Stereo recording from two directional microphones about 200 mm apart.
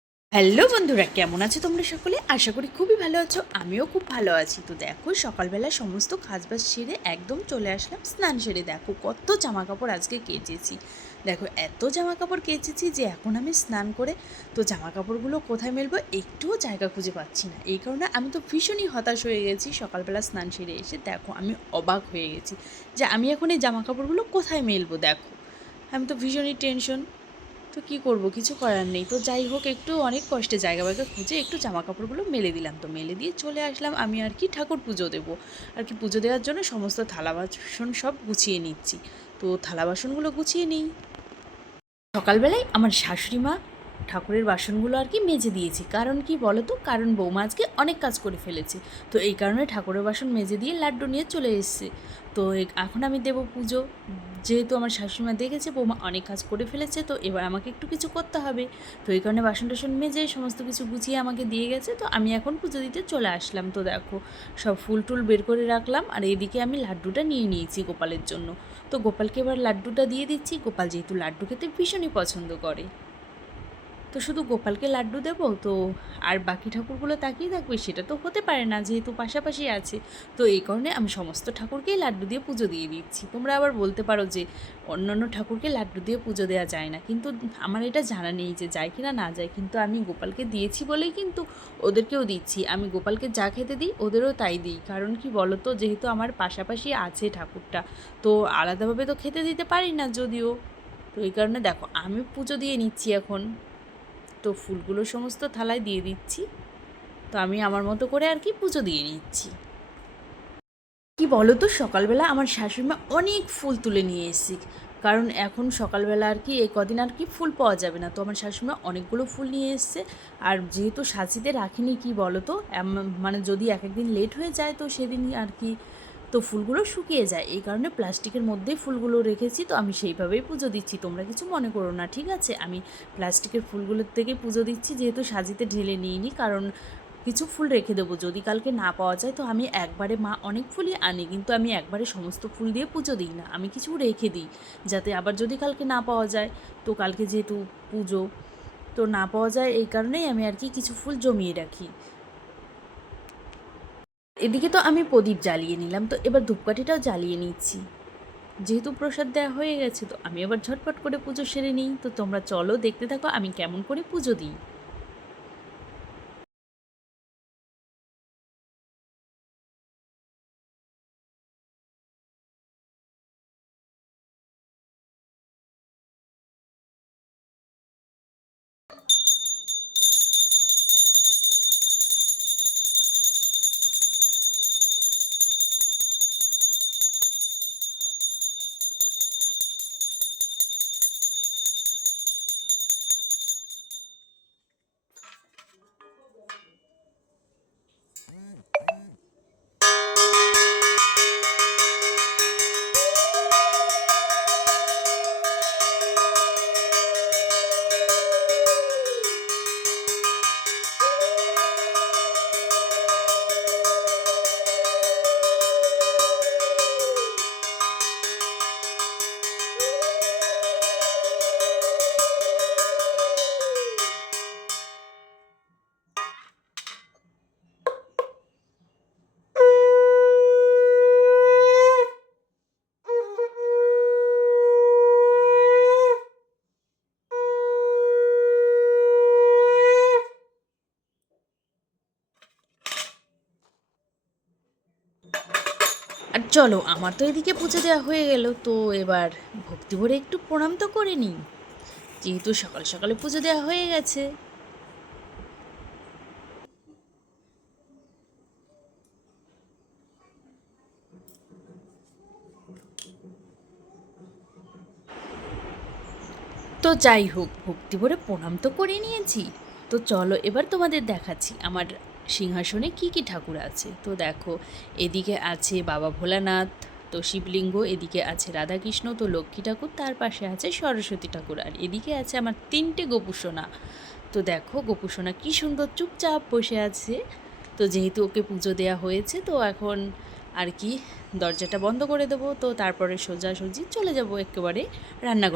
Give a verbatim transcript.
Hello বন্ধুরা, কেমন আছো তোমরা সকলে? আশা করি খুবই ভালো আছো। আমিও খুব ভালো আছি। তো দেখো, সকালবেলা সমস্ত কাজবাজ সেরে একদম চলে আসলাম স্নান সেরে। দেখো কত জামা কাপড় আজকে কেচেছি। দেখো এত জামা কাপড় কেচেছি যে এখন আমি স্নান করে তো জামা কাপড়গুলো কোথায় মেলবো একটুও জায়গা খুঁজে পাচ্ছি না। এই কারণে আমি তো ভীষণই হতাশ হয়ে গেছি। সকালবেলা স্নান সেরে এসে দেখো আমি অবাক হয়ে গেছি যে আমি এখন এই জামা কাপড়গুলো কোথায় মেলবো। দেখো আমি তো ভীষণই টেনশন। তো কী করবো, কিছু করার নেই। তো যাই হোক, একটু অনেক কষ্টে জায়গা জায়গা খুঁজে একটু জামা কাপড়গুলো মেলে দিলাম। তো মেলে দিয়ে চলে আসলাম আমি আর কি ঠাকুর পুজো দেবো আর কি। পুজো দেওয়ার জন্য সমস্ত থালা বাসন সব গুছিয়ে নিচ্ছি। তো থালা বাসনগুলো গুছিয়ে নিই। সকালবেলায় আমার শাশুড়ি মা ঠাকুরের বাসনগুলো আর কি মেজে দিয়েছি। কারণ কি বলো তো, কারণ বৌমা আজকে অনেক কাজ করে ফেলেছে। তো এই কারণে ঠাকুরের বাসন মেজে দিয়ে লাড্ডু নিয়ে চলে এসছে। তো এখন আমি দেবো পুজো। যেহেতু আমার শাশুড়িমা দেখেছে বৌমা অনেক কাজ করে ফেলেছে, তো এবার আমাকে একটু কিছু করতে হবে। তো এই কারণে বাসন টাসন মেজে সমস্ত কিছু গুছিয়ে আমাকে দিয়ে গেছে। তো আমি এখন পুজো দিতে চলে আসলাম। তো দেখো সব ফুল টুল বের করে রাখলাম। আর এদিকে আমি লাড্ডুটা নিয়ে নিয়েছি গোপালের জন্য। তো গোপালকে এবার লাড্ডুটা দিয়ে দিচ্ছি। গোপাল যেহেতু লাড্ডু খেতে ভীষণই পছন্দ করে, তো শুধু গোপালকে লাড্ডু দেবো তো আর বাকি ঠাকুরগুলো তাকিয়ে থাকবে, সেটা তো হতে পারে না, যেহেতু পাশাপাশি আছে। তো এই কারণে আমি সমস্ত ঠাকুরকেই লাড্ডু দিয়ে পুজো দিয়ে দিচ্ছি। তোমরা আবার বলতে পারো যে অন্যান্য ঠাকুরকে লাড্ডু দিয়ে পুজো দেওয়া যায় না, কিন্তু আমার এটা জানা নেই যে যায় কি না না যায়। কিন্তু আমি গোপালকে দিয়েছি বলেই কিন্তু ওদেরকেও দিচ্ছি। আমি গোপালকে যা খেতে দিই ওদেরও তাই দিই। কারণ কি বলো তো, যেহেতু আমার পাশাপাশি আছে ঠাকুরটা, তো আলাদাভাবে তো খেতে দিতে পারি না যদিও। তো এই কারণে দেখো আমি পুজো দিয়ে নিচ্ছি এখন। তো ফুলগুলো সমস্ত থালায় দিয়ে দিচ্ছি। তো আমি আমার মতো করে আর কি পুজো দিয়ে নিচ্ছি। কি বলো তো, সকালবেলা আমার শাশুড়িমা অনেক ফুল তুলে নিয়ে এসেছি। কারণ এখন সকালবেলা আর কি এই কদিন আর কি ফুল পাওয়া যাবে না। তো আমার শাশুড়িমা অনেকগুলো ফুল নিয়ে এসছে। আর যেহেতু সাজিতে রাখিনি, কি বলো তো, মানে যদি এক একদিন লেট হয়ে যায় তো সেদিন আর কি তো ফুলগুলো শুকিয়ে যায়। এই কারণে প্লাস্টিকের মধ্যেই ফুলগুলো রেখেছি। তো আমি সেইভাবেই পুজো দিচ্ছি, তোমরা কিছু মনে করো না, ঠিক আছে? আমি প্লাস্টিকের ফুলগুলোর থেকে পুজো দিচ্ছি, যেহেতু সাজিতে ঢেলে নিইনি। কারণ কিছু ফুল রেখে দেবো, যদি কালকে না পাওয়া যায়। তো আমি একবারে, মা অনেক ফুলই আনি, কিন্তু আমি একবারে সমস্ত ফুল দিয়ে পুজো দিই না, আমি কিছু রেখে দিই, যাতে আবার যদি কালকে না পাওয়া যায়। তো কালকে যেহেতু পুজো, তো না পাওয়া যায়, এই কারণেই আমি আর কি কিছু ফুল জমিয়ে রাখি। এদিকে তো আমি প্রদীপ জ্বালিয়ে নিলাম। তো এবার ধূপকাঠিটাও জ্বালিয়ে নিচ্ছি। যেহেতু প্রসাদ দেওয়া হয়ে গেছে, তো আমি এবার ঝটপট করে পুজো সেরে নিই। তো তোমরা চলো দেখতে থাকো আমি কেমন করে পুজো দিই। আর চলো, আমার তো এদিকে পুজো দেওয়া হয়ে গেল। তো এবার ভক্তি ভরে একটু প্রণাম তো করে নিই, যেহেতু সকাল সকালে পুজো দেওয়া হয়ে গেছে। তো যাই হোক, ভক্তি ভরে প্রণাম তো করে নিয়েছি। তো চলো এবার তোমাদের দেখাচ্ছি আমার সিংহাসনে কি কি ঠাকুর আছে। তো দেখো এদিকে আছে বাবা ভোলানাথ, তো শিবলিঙ্গ, এদিকে আছে রাধাকৃষ্ণ, তো লক্ষ্মী ঠাকুর, তার পাশে আছে সরস্বতী ঠাকুর, আর এদিকে আছে আমার তিনটে গোপুসোনা। তো দেখো গোপুসোনা কি সুন্দর চুপচাপ বসে আছে। তো যেহেতু ওকে পুজো দেওয়া হয়েছে, তো এখন আর কি দরজাটা বন্ধ করে দেবো। তো তারপরে সোজাসুজি চলে যাব একেবারে রান্নাঘরে।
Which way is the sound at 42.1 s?
Centre (ahead or behind).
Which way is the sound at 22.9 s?
10° left (ahead or behind).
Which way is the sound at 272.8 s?
Centre (ahead or behind).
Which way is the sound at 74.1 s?
Centre (ahead or behind).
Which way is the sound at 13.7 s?
15° left (ahead or behind).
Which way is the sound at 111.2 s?
10° right (ahead or behind).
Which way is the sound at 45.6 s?
Centre (ahead or behind).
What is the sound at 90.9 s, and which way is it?
A woman's voice, 5° left (ahead or behind).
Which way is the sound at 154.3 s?
10° right (ahead or behind).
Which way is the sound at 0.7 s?
5° left (ahead or behind).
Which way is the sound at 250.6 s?
5° right (ahead or behind).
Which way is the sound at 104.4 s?
Centre (ahead or behind).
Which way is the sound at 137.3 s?
10° right (ahead or behind).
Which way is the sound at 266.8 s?
5° right (ahead or behind).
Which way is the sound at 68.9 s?
Centre (ahead or behind).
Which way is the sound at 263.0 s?
10° right (ahead or behind).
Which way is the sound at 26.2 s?
10° left (ahead or behind).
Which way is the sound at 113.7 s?
5° right (ahead or behind).